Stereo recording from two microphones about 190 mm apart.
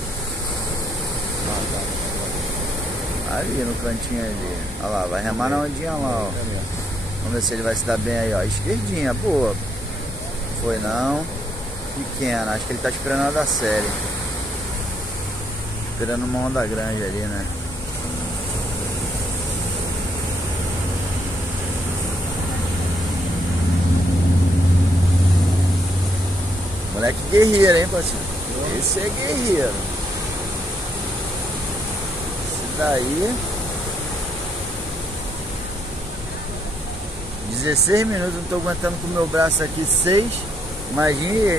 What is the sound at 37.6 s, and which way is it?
Speech, 15° right (ahead or behind).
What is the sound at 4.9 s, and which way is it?
Speech, centre (ahead or behind).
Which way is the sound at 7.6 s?
Centre (ahead or behind).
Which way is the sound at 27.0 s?
15° right (ahead or behind).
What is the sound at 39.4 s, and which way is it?
Speech, 15° right (ahead or behind).